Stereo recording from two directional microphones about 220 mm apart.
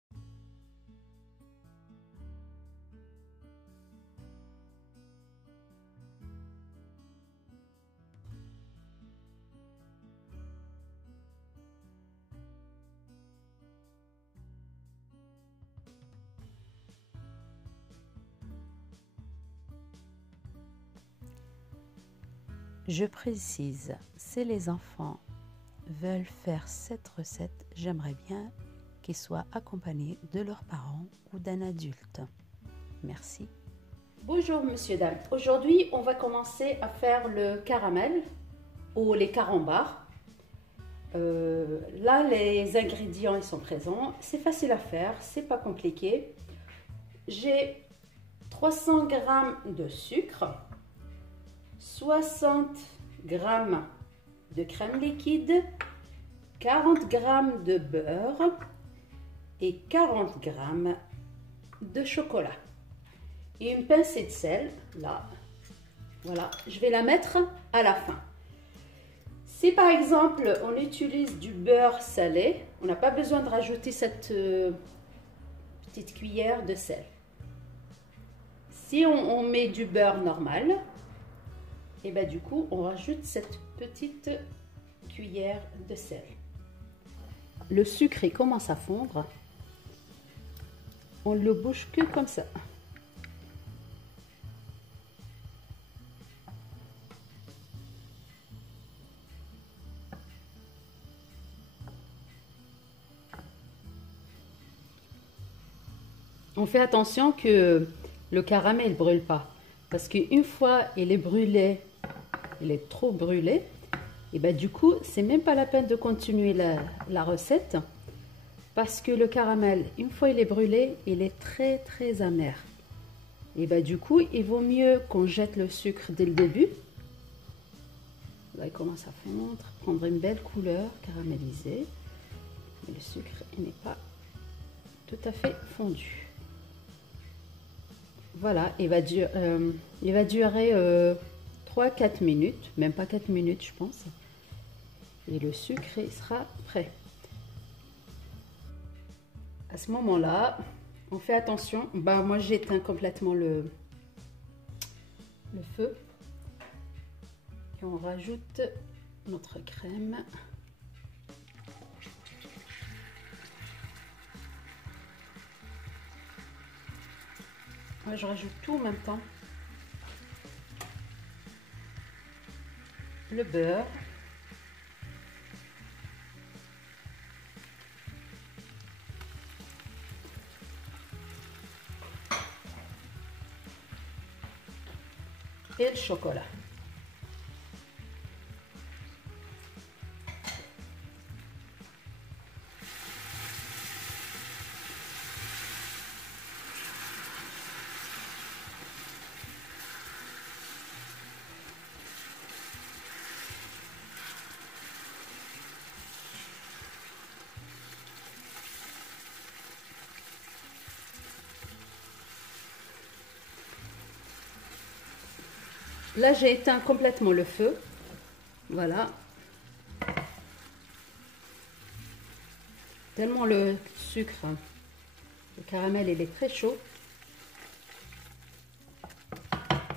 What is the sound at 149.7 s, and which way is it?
Speech, 40° left (ahead or behind).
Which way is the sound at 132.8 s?
Centre (ahead or behind).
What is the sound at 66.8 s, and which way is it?
Speech, 30° right (ahead or behind).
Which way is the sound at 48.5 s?
35° right (ahead or behind).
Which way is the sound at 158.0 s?
35° left (ahead or behind).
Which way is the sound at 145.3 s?
35° left (ahead or behind).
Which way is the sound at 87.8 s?
35° left (ahead or behind).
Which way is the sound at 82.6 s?
30° right (ahead or behind).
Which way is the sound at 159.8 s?
35° left (ahead or behind).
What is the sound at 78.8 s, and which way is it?
Speech, 30° right (ahead or behind).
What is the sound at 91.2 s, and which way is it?
Speech, 35° left (ahead or behind).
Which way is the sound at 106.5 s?
35° left (ahead or behind).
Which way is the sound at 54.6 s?
30° right (ahead or behind).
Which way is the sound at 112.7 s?
35° left (ahead or behind).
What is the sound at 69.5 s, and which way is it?
A woman's voice, 30° right (ahead or behind).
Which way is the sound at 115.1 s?
35° left (ahead or behind).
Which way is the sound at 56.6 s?
30° right (ahead or behind).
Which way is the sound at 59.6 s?
30° right (ahead or behind).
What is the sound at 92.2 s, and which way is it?
A woman's voice, 30° left (ahead or behind).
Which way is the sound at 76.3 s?
30° right (ahead or behind).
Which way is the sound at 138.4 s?
40° left (ahead or behind).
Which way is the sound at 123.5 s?
40° left (ahead or behind).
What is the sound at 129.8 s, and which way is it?
A woman's voice, 35° left (ahead or behind).